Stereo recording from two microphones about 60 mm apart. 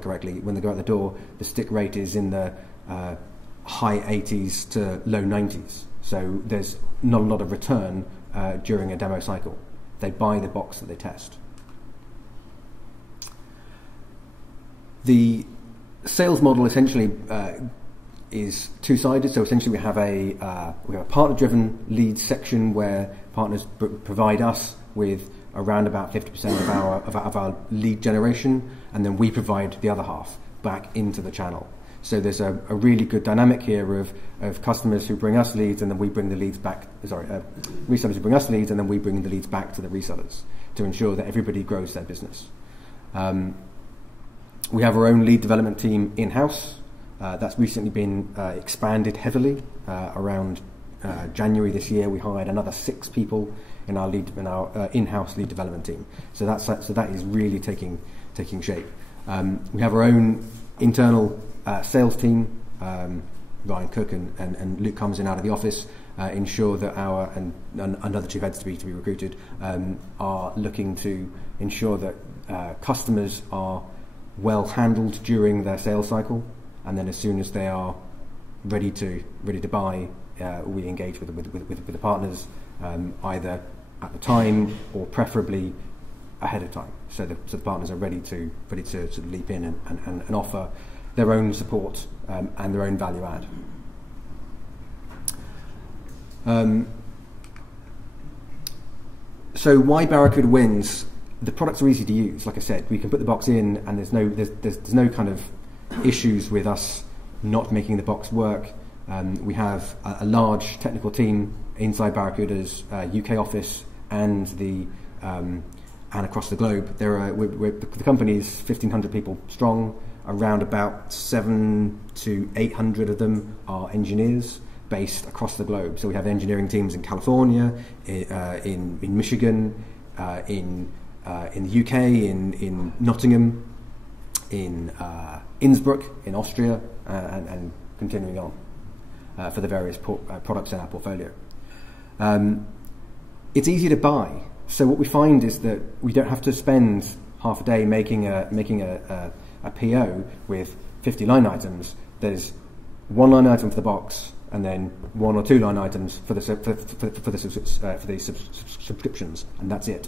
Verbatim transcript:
correctly, when they go out the door, the stick rate is in the uh, high eighties to low nineties. So there's not a lot of return uh, during a demo cycle. They buy the box that they test. The sales model essentially uh, is two-sided. So essentially we have a uh, we have a partner-driven lead section where partners provide us with around about fifty percent of our, of our of our lead generation, and then we provide the other half back into the channel. So there's a, a really good dynamic here of, of customers who bring us leads, and then we bring the leads back, sorry, uh, resellers who bring us leads, and then we bring the leads back to the resellers to ensure that everybody grows their business. Um, we have our own lead development team in-house. Uh, that's recently been uh, expanded heavily. Uh, around uh, January this year, we hired another six people in our lead in our uh, in-house lead development team. So that's so that is really taking taking shape. Um, we have our own internal Uh, sales team. um, Ryan Cook and, and, and Luke comes in out of the office, uh, ensure that our, and, and another two heads to be, to be recruited, um, are looking to ensure that uh, customers are well handled during their sales cycle, and then as soon as they are ready to, ready to buy, uh, we engage with, with, with, with the partners, um, either at the time or preferably ahead of time, so the, so the partners are ready to, ready to sort of leap in and, and, and offer their own support um, and their own value add. Um, so why Barracuda wins? The products are easy to use. Like I said, we can put the box in, and there's no there's there's, there's no kind of issues with us not making the box work. Um, we have a, a large technical team inside Barracuda's uh, U K office and the um, and across the globe. There are we're, we're, the company is fifteen hundred people strong. Around about seven to eight hundred of them are engineers based across the globe. So we have engineering teams in California, uh, in in Michigan, uh, in uh, in the U K, in in Nottingham, in uh, Innsbruck, in Austria, uh, and, and continuing on uh, for the various por uh, products in our portfolio. Um, it's easy to buy. So what we find is that we don't have to spend half a day making a making a, a a P O with fifty line items. There's one line item for the box, and then one or two line items for the for, for, for the uh, for the sub sub subscriptions, and that's it.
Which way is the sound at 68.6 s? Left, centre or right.
Centre.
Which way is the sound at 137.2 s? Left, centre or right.
Right.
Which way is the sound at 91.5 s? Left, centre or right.
Right.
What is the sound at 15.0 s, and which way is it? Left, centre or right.
A man's voice, centre.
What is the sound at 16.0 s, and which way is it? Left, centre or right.
Speech, right.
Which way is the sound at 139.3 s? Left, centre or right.
Right.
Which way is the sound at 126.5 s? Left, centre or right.
Centre.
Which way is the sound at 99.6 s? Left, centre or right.
Centre.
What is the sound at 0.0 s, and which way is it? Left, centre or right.
Speech, centre.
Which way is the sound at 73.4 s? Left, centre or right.
Centre.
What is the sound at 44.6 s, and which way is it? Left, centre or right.
Speech, right.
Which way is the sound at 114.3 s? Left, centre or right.
Centre.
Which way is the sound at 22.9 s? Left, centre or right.
Right.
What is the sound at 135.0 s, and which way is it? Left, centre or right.
Speech, right.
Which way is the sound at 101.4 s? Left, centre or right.
Right.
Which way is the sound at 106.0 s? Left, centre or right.
Centre.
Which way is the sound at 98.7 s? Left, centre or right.
Centre.